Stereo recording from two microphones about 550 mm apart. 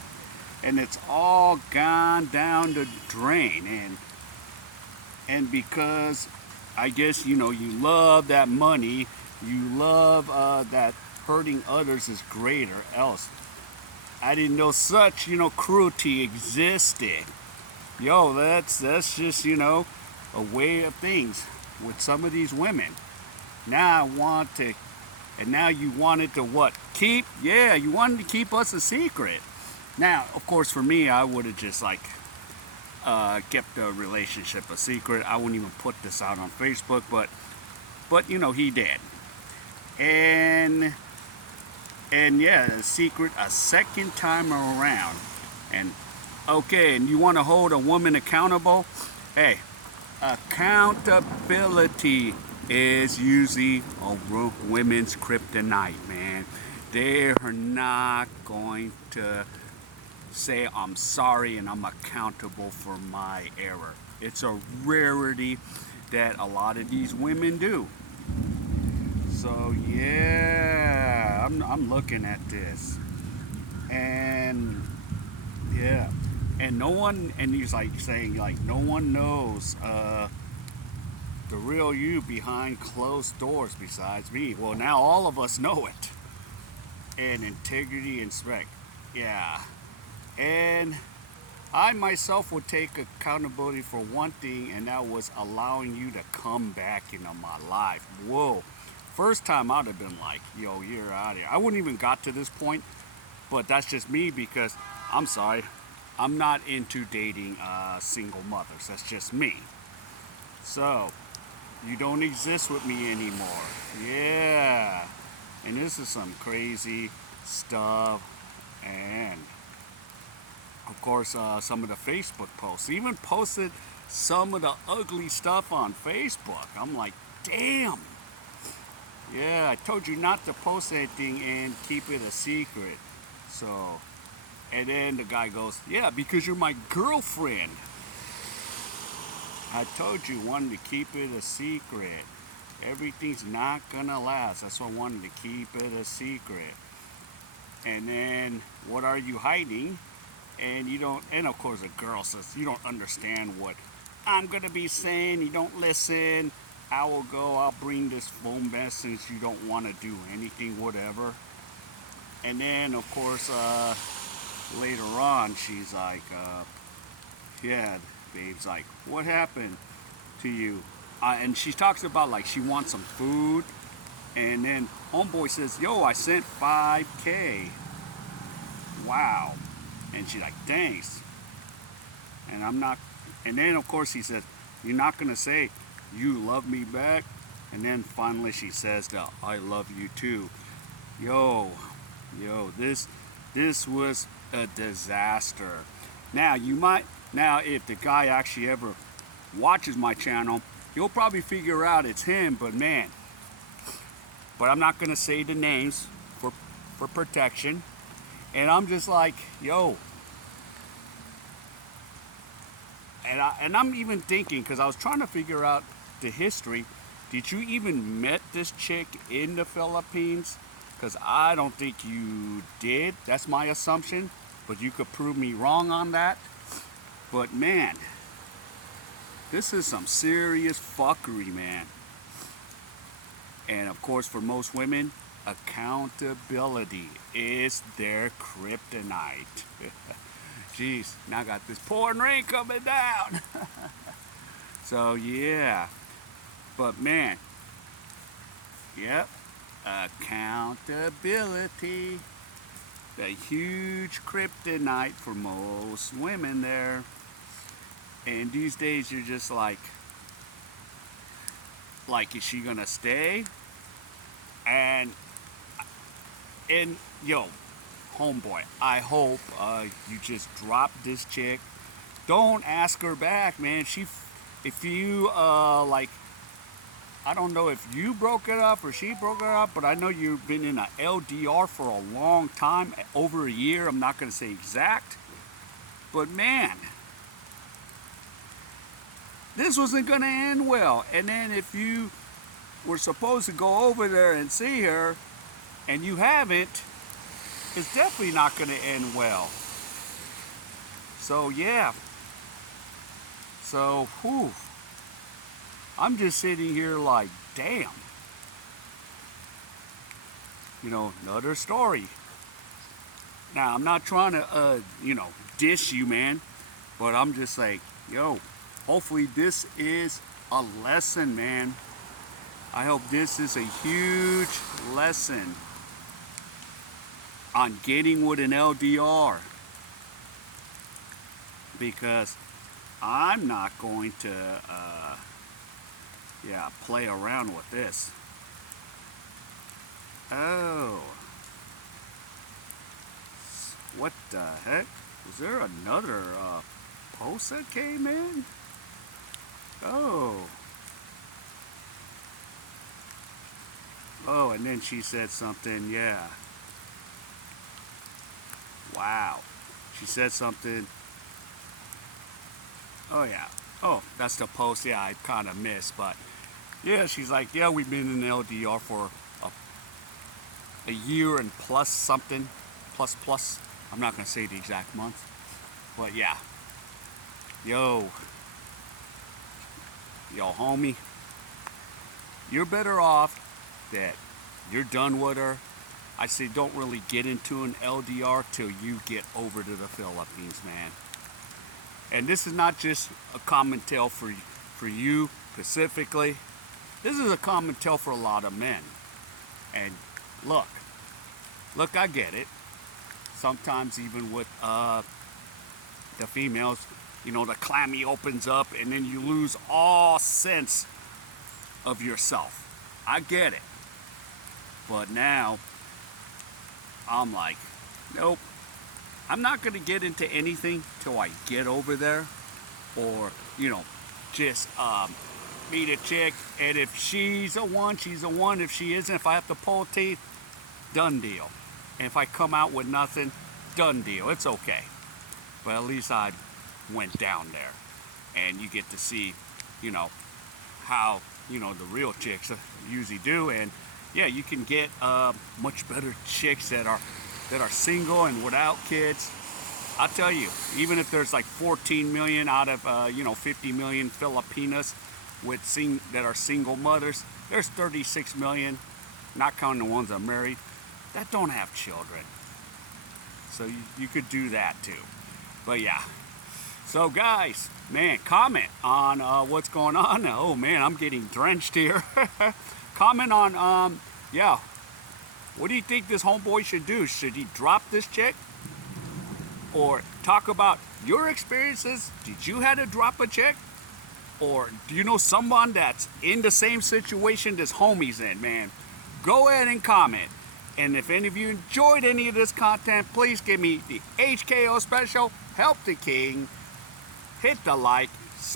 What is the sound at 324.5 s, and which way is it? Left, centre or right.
Speech, left.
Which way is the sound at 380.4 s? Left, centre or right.
Left.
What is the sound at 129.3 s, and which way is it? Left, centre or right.
Speech, left.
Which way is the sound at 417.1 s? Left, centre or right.
Left.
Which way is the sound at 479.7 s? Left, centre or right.
Left.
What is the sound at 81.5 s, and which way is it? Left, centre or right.
Speech, left.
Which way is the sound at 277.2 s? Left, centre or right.
Left.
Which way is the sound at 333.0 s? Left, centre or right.
Left.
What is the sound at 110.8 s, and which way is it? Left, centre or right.
Speech, left.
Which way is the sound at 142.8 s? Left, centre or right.
Left.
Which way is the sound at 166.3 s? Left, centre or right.
Left.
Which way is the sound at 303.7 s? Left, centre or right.
Left.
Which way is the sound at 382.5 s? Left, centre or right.
Left.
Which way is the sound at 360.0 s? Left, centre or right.
Left.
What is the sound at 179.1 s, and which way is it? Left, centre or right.
Speech, left.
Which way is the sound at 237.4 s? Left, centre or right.
Left.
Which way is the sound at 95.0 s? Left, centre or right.
Left.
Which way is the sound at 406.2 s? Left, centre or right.
Left.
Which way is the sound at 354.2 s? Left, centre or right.
Left.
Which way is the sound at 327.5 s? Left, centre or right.
Left.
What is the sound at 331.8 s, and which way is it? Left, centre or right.
Speech, left.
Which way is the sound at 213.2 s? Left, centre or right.
Left.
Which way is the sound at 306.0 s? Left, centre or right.
Left.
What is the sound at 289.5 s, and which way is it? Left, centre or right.
Speech, left.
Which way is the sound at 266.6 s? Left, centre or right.
Left.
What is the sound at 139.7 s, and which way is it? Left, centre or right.
Speech, left.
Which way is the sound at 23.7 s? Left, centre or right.
Left.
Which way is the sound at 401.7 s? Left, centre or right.
Left.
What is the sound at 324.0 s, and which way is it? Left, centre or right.
Speech, centre.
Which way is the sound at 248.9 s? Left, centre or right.
Left.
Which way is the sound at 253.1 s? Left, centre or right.
Left.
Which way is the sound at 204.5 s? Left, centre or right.
Left.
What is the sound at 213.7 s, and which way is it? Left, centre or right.
Speech, left.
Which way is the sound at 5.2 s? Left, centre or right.
Left.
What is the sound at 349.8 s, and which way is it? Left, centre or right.
Speech, left.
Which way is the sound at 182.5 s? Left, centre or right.
Left.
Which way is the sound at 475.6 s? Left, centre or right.
Left.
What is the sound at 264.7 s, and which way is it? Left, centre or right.
Speech, left.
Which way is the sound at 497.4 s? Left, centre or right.
Left.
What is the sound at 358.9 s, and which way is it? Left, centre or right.
Rain on surface, left.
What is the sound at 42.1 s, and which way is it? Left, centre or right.
Speech, left.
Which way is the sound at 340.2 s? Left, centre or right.
Left.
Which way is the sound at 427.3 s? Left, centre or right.
Left.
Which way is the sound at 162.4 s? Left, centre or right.
Left.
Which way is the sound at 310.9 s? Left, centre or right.
Left.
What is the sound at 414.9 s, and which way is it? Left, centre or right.
Speech, left.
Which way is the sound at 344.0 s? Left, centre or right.
Left.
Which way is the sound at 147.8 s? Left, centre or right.
Left.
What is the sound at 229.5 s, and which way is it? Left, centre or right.
Speech, left.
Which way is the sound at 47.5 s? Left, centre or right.
Left.